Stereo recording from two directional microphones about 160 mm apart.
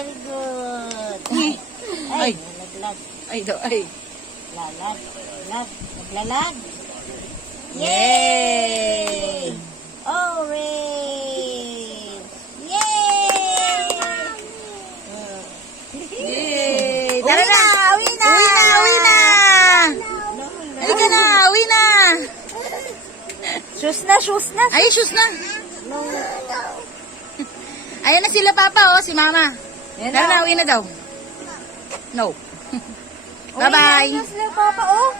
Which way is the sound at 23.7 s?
10° right (ahead or behind).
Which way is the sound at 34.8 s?
10° right (ahead or behind).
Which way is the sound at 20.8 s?
20° left (ahead or behind).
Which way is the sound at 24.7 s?
25° left (ahead or behind).